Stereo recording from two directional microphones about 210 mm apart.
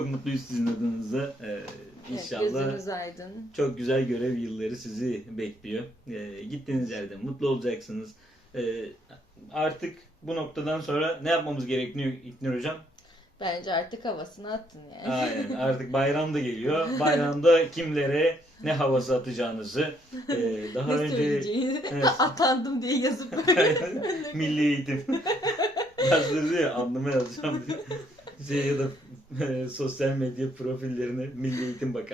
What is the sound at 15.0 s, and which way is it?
Speech, centre (ahead or behind).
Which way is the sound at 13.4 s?
20° left (ahead or behind).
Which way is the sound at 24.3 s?
Centre (ahead or behind).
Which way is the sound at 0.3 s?
Centre (ahead or behind).